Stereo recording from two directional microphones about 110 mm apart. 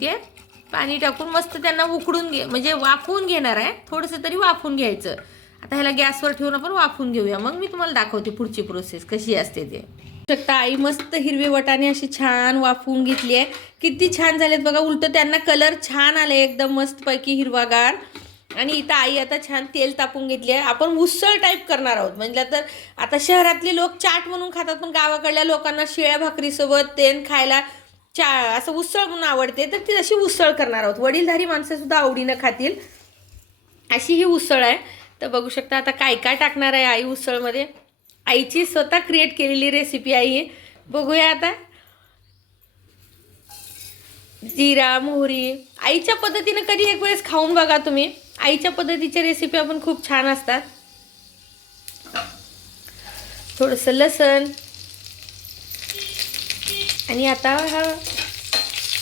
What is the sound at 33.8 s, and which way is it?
A woman's voice, 25° left (ahead or behind).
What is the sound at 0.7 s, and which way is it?
Speech, 25° left (ahead or behind).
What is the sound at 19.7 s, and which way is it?
A woman's voice, 30° left (ahead or behind).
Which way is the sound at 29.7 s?
35° left (ahead or behind).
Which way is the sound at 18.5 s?
15° left (ahead or behind).